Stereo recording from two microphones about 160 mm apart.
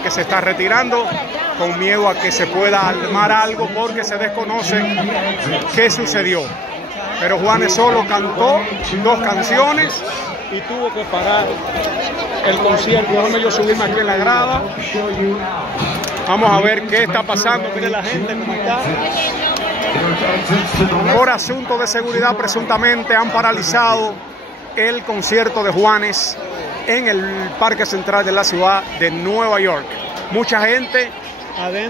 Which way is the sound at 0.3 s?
15° left (ahead or behind).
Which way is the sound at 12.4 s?
35° left (ahead or behind).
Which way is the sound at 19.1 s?
60° left (ahead or behind).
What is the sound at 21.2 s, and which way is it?
Speech, 15° left (ahead or behind).